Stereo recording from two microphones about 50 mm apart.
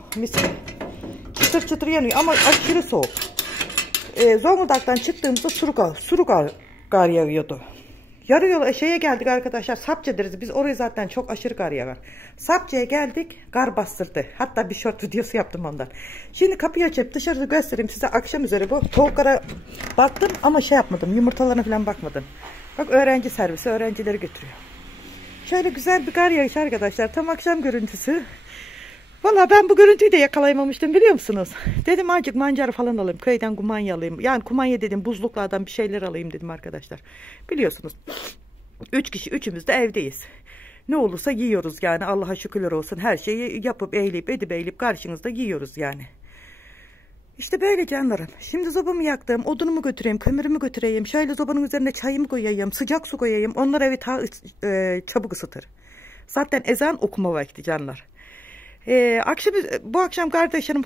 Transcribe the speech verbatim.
Mis. Çıtır çıtır yanıyor ama aşırı soğuk. Ee, Zonguldak'tan çıktığımızda suru, suru kar, kar yağıyordu. Yarı yol şeye geldik arkadaşlar. Sapça deriz. Biz oraya zaten çok aşırı kar yağar. Sapça'ya geldik. Kar bastırdı. Hatta bir short videosu yaptım ondan. Şimdi kapıyı açıp dışarıda göstereyim size. Akşam üzeri bu tavuklara baktım ama şey yapmadım. Yumurtalarına falan bakmadım. Bak öğrenci servisi öğrencileri götürüyor. Şöyle güzel bir kar yağışı arkadaşlar. Tam akşam görüntüsü. Valla ben bu görüntüyü de yakalayamamıştım biliyor musunuz? Dedim azıcık mancar falan alayım. Köyden kumanya alayım. Yani kumanya dedim buzluklardan bir şeyler alayım dedim arkadaşlar. Biliyorsunuz. Üç kişi üçümüz de evdeyiz. Ne olursa yiyoruz yani. Allah'a şükürler olsun. Her şeyi yapıp eğilip edip eğilip karşınızda yiyoruz yani. İşte böyle canlarım. Şimdi sobamı yaktım. Odunumu götüreyim. Kömürümü götüreyim. Şöyle sobanın üzerine çayımı koyayım. Sıcak su koyayım. Onlar evi ta, e, çabuk ısıtır. Zaten ezan okuma vakti canlar. Ee, akşam, bu akşam kardeşlerim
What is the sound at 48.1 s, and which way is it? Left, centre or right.
Speech, left.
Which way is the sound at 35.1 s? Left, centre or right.
Centre.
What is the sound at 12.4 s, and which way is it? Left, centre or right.
Speech, left.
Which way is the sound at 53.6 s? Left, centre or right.
Left.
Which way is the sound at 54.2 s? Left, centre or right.
Left.